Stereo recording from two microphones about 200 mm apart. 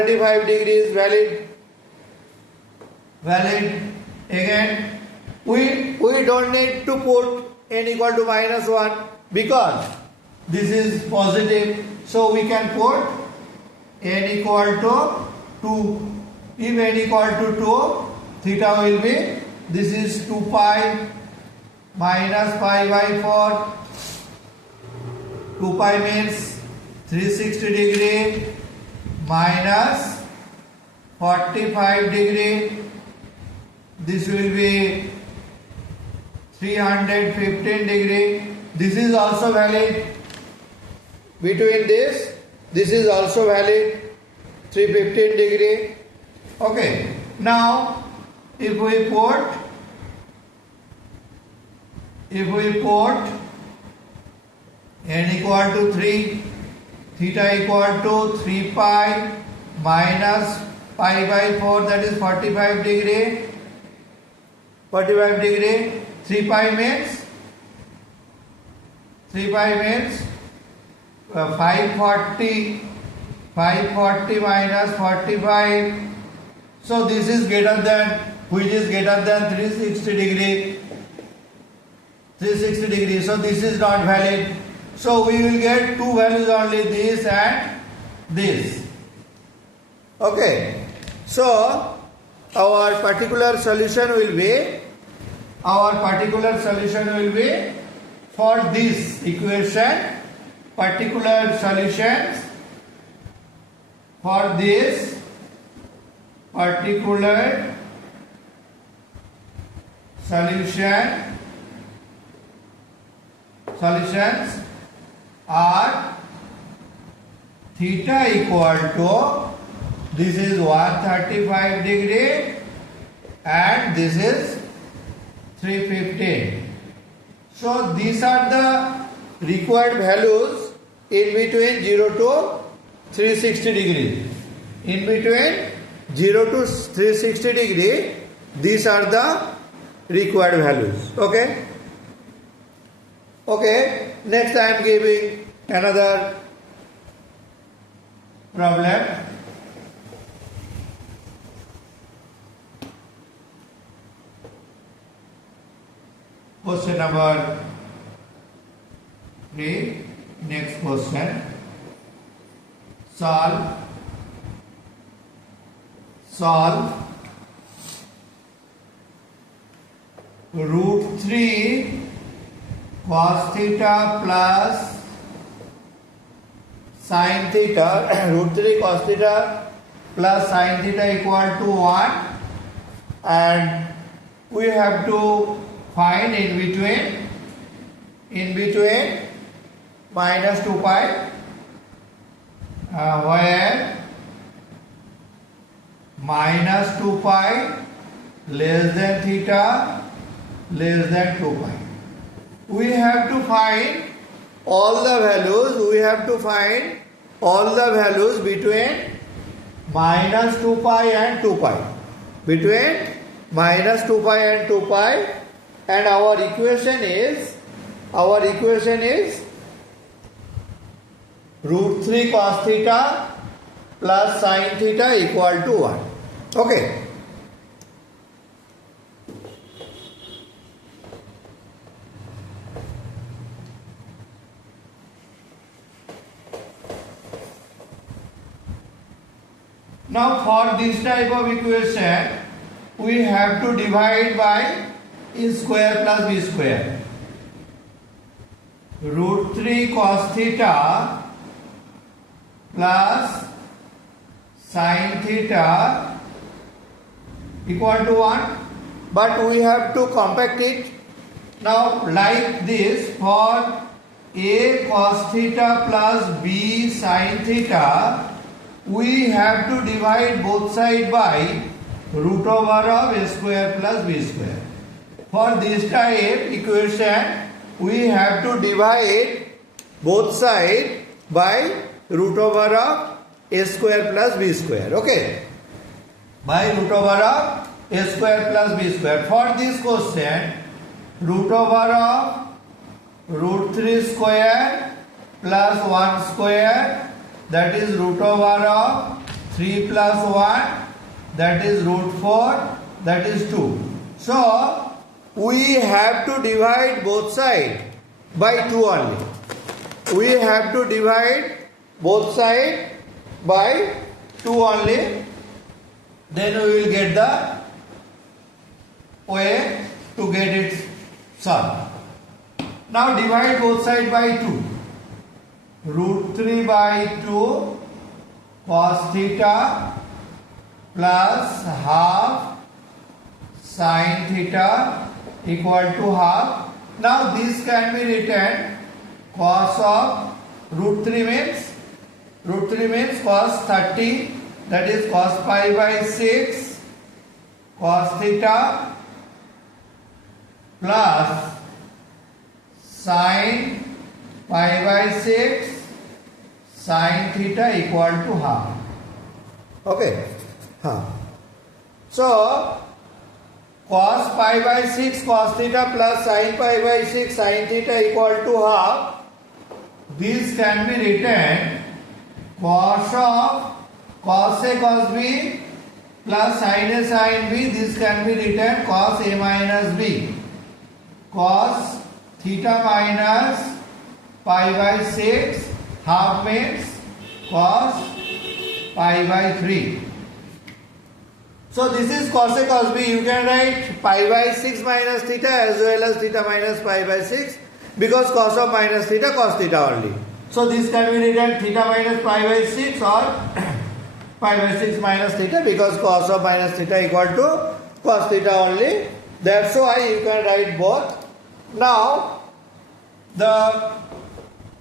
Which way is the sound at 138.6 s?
15° right (ahead or behind).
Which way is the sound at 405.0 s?
20° right (ahead or behind).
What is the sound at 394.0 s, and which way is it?
A man's voice, 15° right (ahead or behind).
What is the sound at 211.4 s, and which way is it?
A man's voice, 20° right (ahead or behind).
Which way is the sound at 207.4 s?
15° right (ahead or behind).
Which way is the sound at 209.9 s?
15° right (ahead or behind).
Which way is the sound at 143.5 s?
20° right (ahead or behind).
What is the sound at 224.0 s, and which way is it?
A man's voice, 20° right (ahead or behind).